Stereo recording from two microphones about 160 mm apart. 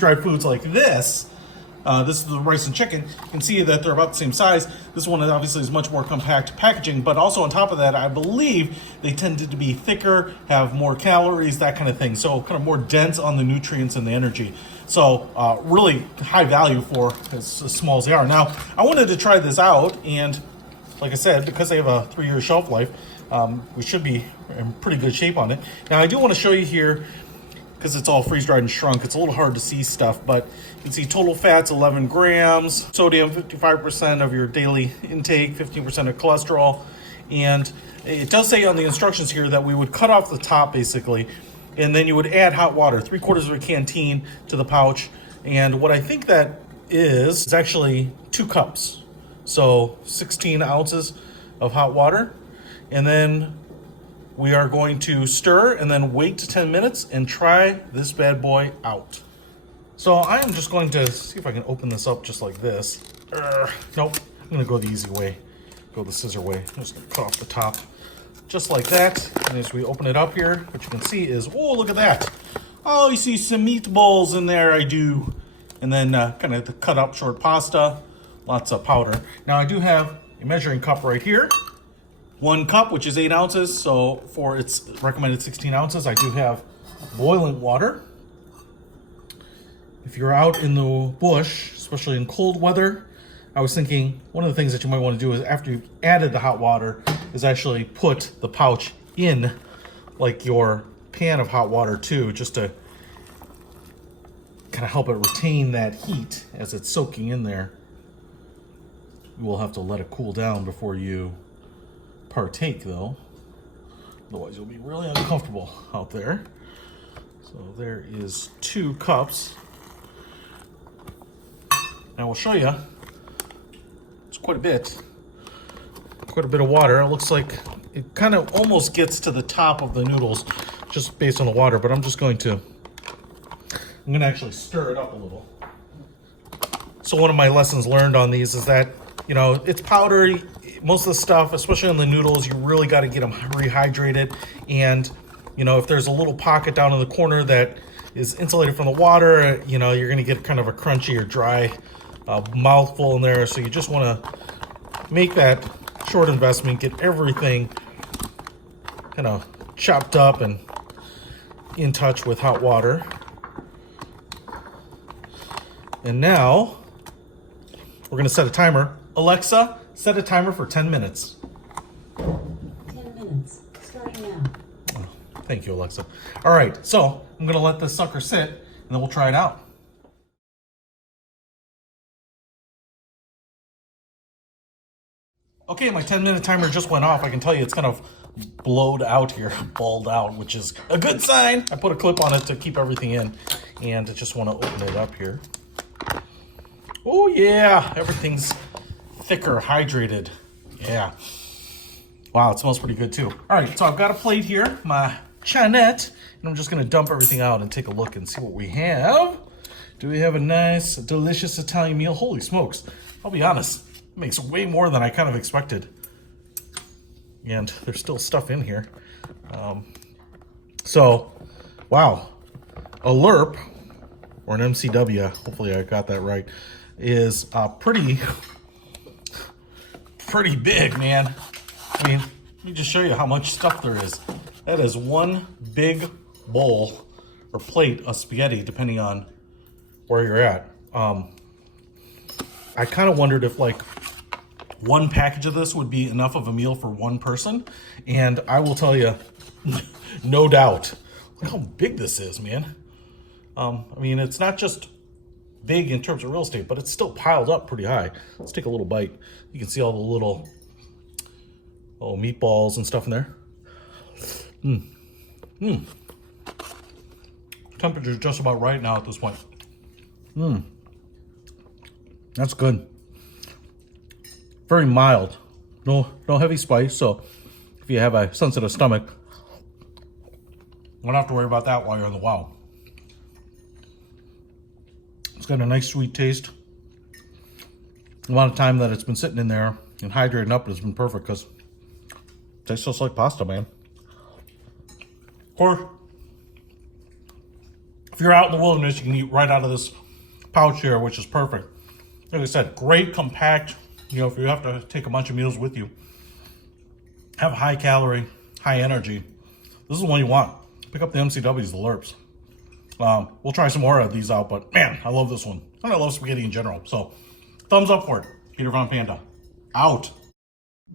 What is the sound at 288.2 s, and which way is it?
Speech, 70° right (ahead or behind).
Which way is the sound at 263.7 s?
65° right (ahead or behind).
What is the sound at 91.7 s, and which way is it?
Speech, 70° right (ahead or behind).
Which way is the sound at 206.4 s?
75° right (ahead or behind).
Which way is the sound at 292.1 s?
65° right (ahead or behind).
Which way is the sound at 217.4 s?
70° right (ahead or behind).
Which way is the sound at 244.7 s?
60° right (ahead or behind).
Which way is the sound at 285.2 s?
75° right (ahead or behind).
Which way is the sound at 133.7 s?
65° right (ahead or behind).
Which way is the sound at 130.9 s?
70° right (ahead or behind).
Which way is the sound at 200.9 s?
50° right (ahead or behind).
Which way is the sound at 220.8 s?
80° right.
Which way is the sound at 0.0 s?
65° right (ahead or behind).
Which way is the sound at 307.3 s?
65° right (ahead or behind).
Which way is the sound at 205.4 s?
70° right (ahead or behind).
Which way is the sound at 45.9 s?
65° right (ahead or behind).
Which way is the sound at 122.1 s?
65° right (ahead or behind).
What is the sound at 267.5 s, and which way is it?
Speech, 60° right (ahead or behind).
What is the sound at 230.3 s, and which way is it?
Speech, 70° right (ahead or behind).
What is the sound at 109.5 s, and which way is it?
Speech, 60° right (ahead or behind).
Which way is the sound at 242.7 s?
70° right (ahead or behind).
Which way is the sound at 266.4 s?
5° right (ahead or behind).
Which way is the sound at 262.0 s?
65° right (ahead or behind).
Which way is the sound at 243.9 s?
10° right (ahead or behind).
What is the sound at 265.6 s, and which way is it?
Speech, 65° right (ahead or behind).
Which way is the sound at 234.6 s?
55° right (ahead or behind).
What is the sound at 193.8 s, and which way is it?
Speech, 60° right (ahead or behind).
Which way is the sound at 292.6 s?
55° right (ahead or behind).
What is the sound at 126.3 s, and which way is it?
Speech, 75° right (ahead or behind).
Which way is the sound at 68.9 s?
60° right (ahead or behind).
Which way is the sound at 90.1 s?
70° right (ahead or behind).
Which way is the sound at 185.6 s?
55° right (ahead or behind).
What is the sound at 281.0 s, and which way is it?
A man's voice, 55° right (ahead or behind).